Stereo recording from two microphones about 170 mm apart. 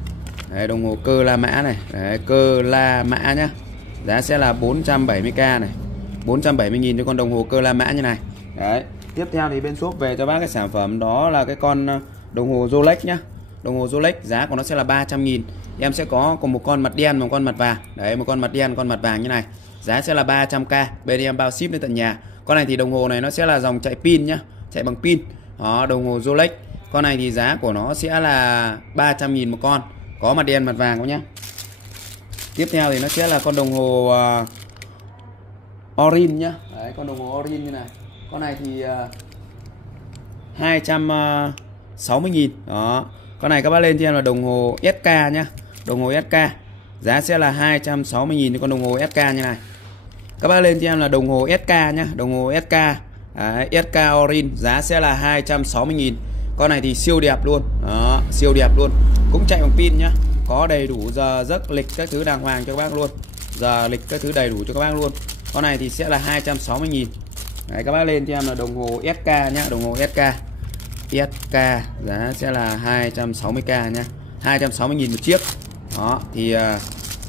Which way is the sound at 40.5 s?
45° left (ahead or behind).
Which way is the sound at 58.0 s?
50° left (ahead or behind).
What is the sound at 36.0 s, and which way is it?
Speech, 40° left (ahead or behind).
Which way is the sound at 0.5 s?
50° left (ahead or behind).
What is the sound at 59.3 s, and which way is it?
Speech, 45° left (ahead or behind).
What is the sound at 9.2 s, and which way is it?
Speech, 15° left (ahead or behind).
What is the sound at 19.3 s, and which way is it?
Speech, 50° left (ahead or behind).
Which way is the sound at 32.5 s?
45° left (ahead or behind).